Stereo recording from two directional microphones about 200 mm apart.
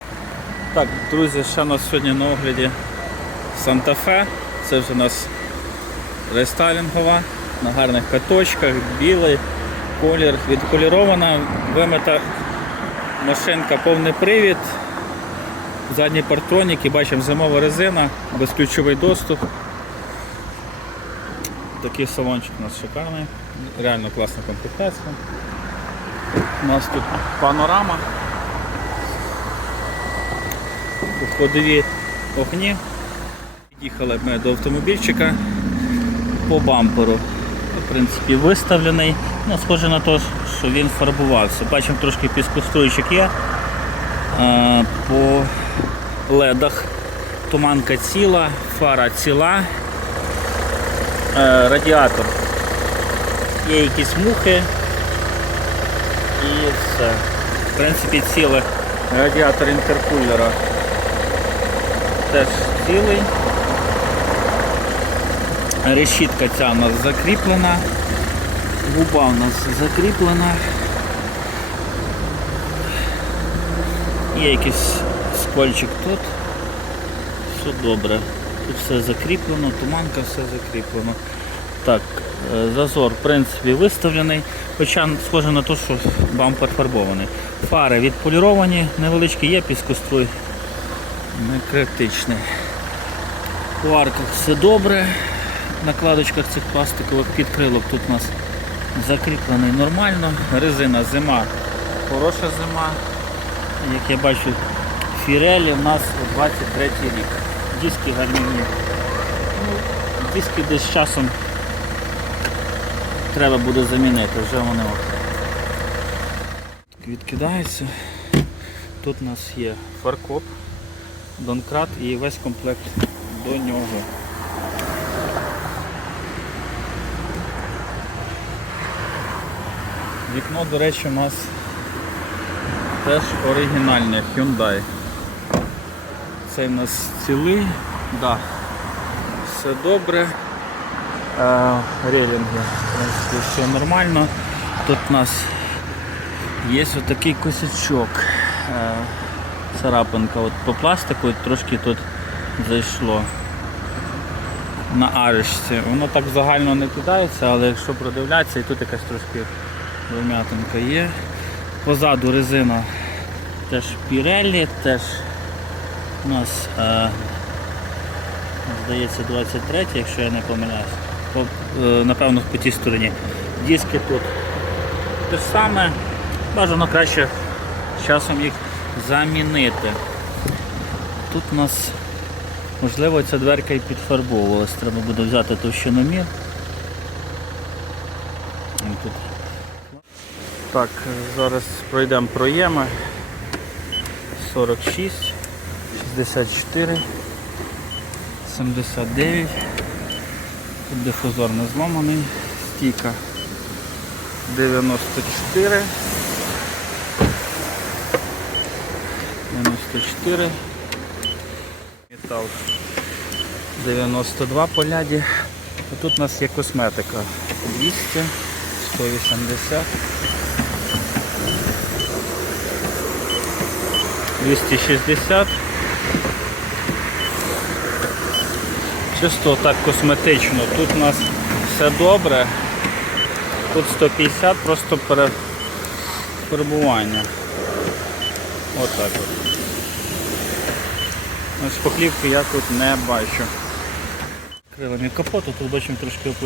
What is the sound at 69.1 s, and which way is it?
Speech, 45° left (ahead or behind).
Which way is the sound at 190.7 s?
15° left (ahead or behind).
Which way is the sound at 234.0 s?
30° left (ahead or behind).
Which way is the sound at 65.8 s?
40° left (ahead or behind).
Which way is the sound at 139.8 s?
65° left (ahead or behind).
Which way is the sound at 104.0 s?
40° left (ahead or behind).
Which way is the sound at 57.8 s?
45° left (ahead or behind).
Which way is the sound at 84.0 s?
45° left (ahead or behind).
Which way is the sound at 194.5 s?
25° left (ahead or behind).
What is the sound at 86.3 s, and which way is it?
Speech, 50° left (ahead or behind).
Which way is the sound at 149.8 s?
30° left (ahead or behind).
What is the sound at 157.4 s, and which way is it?
Speech, 40° left (ahead or behind).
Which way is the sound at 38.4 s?
30° left (ahead or behind).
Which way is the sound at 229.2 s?
25° left (ahead or behind).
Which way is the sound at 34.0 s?
55° left (ahead or behind).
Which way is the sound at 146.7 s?
50° left (ahead or behind).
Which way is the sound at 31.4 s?
60° left (ahead or behind).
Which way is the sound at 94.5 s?
40° left (ahead or behind).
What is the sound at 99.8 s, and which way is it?
Speech, 55° left (ahead or behind).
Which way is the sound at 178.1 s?
15° left (ahead or behind).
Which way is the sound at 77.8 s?
35° left (ahead or behind).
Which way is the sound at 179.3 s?
60° left (ahead or behind).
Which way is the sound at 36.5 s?
50° left (ahead or behind).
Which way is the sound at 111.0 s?
30° left (ahead or behind).